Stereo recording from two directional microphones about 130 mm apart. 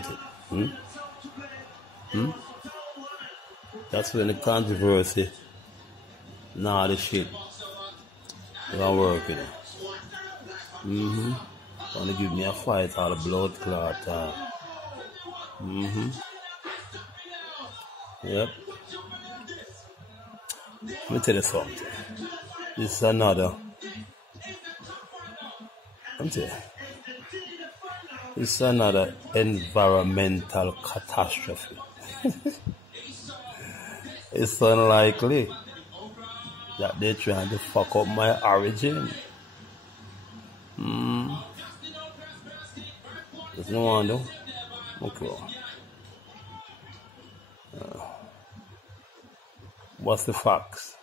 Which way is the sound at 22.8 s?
20° left (ahead or behind).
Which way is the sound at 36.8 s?
15° left (ahead or behind).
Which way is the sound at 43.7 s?
15° left (ahead or behind).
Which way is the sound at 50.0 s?
15° left (ahead or behind).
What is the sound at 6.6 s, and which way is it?
Speech, 30° left (ahead or behind).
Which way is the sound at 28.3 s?
15° left (ahead or behind).